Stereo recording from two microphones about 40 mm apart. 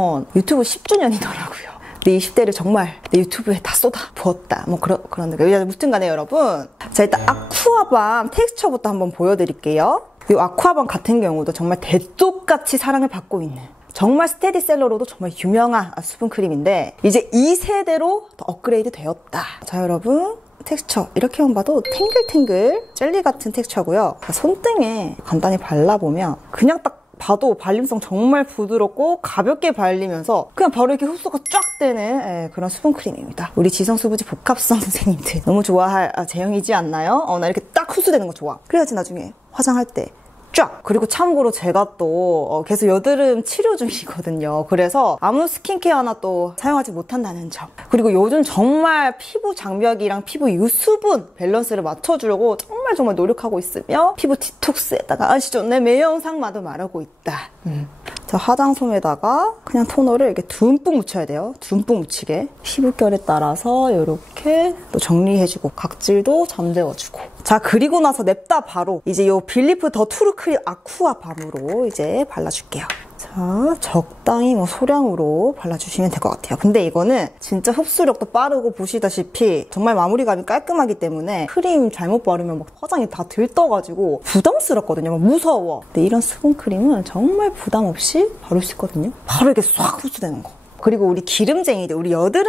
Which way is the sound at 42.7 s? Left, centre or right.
Centre.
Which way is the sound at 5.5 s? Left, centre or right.
Centre.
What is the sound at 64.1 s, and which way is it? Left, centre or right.
Speech, centre.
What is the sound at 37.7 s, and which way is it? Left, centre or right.
Speech, centre.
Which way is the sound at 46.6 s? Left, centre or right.
Centre.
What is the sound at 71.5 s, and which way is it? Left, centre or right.
Speech, centre.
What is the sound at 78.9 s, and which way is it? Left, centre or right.
A woman's voice, centre.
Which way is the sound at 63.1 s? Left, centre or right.
Centre.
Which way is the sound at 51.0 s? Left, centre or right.
Centre.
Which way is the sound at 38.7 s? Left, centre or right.
Centre.